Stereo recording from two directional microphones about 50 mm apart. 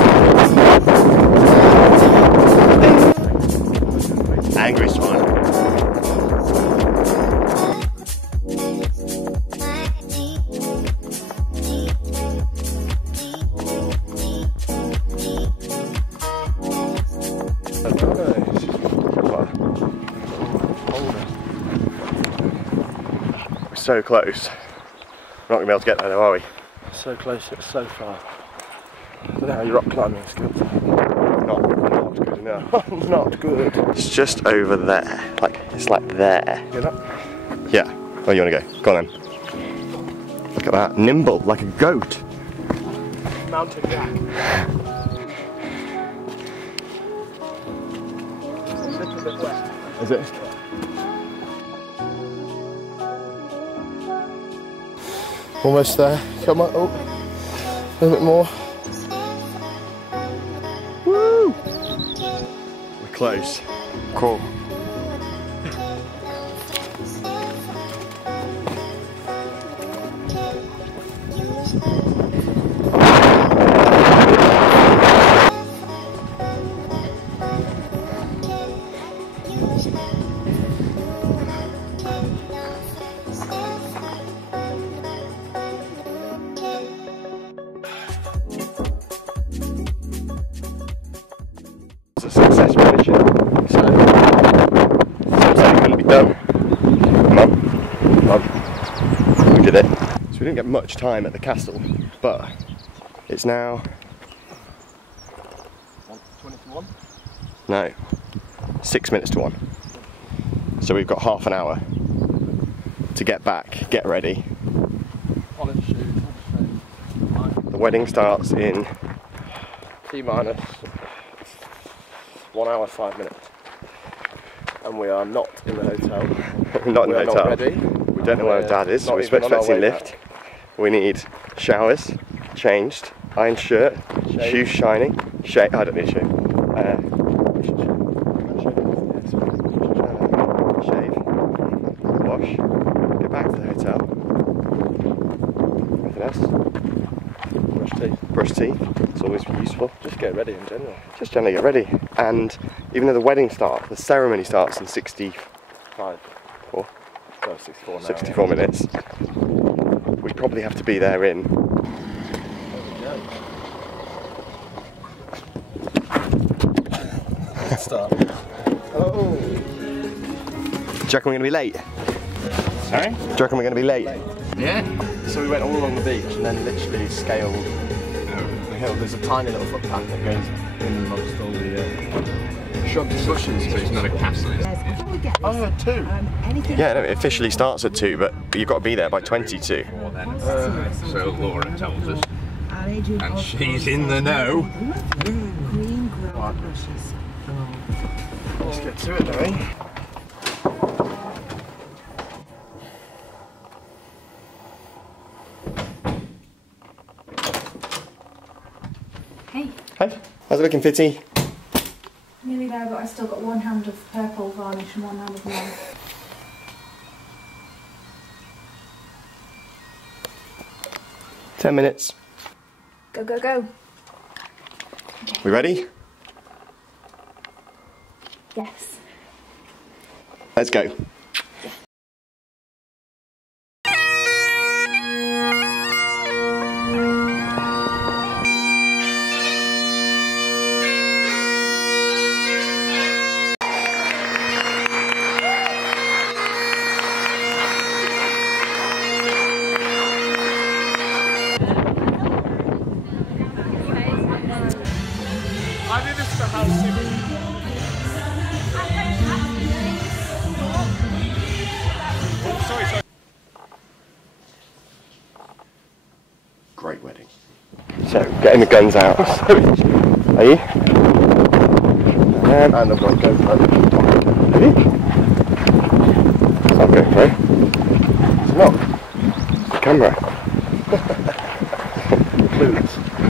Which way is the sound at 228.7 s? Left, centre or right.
Right.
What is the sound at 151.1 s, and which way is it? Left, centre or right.
Speech, centre.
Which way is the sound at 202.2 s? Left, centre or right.
Left.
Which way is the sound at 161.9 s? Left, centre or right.
Centre.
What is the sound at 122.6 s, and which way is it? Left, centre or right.
Speech, centre.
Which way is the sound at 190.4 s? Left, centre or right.
Left.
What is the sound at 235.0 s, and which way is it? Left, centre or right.
Bagpipes, left.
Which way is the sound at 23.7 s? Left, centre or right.
Left.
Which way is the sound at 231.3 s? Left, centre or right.
Centre.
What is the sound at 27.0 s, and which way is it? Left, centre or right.
Speech, right.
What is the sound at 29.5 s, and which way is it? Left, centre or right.
Speech, right.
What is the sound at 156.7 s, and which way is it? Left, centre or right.
Speech, left.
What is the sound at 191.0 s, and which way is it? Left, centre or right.
Speech, centre.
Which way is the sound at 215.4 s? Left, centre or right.
Centre.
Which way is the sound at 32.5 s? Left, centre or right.
Right.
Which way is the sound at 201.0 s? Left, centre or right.
Left.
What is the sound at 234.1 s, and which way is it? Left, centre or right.
Bagpipes, centre.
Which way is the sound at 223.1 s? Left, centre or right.
Left.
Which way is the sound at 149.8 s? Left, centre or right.
Left.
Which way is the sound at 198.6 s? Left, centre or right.
Centre.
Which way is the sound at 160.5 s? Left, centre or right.
Centre.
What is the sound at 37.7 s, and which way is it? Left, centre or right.
Speech, centre.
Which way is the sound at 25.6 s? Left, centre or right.
Left.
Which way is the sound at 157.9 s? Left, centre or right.
Centre.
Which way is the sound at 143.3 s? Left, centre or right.
Centre.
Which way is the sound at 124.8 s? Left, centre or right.
Left.